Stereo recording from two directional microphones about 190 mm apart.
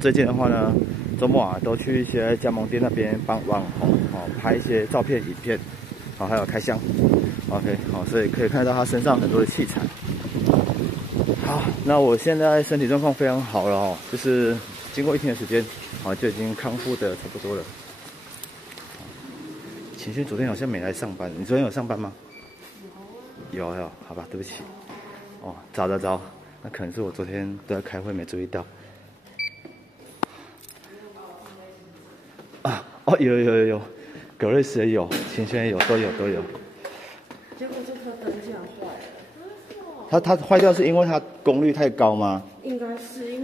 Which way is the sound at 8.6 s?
20° left (ahead or behind).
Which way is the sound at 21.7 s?
Centre (ahead or behind).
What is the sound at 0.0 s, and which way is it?
Speech, centre (ahead or behind).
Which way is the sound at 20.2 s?
5° left (ahead or behind).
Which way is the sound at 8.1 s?
10° left (ahead or behind).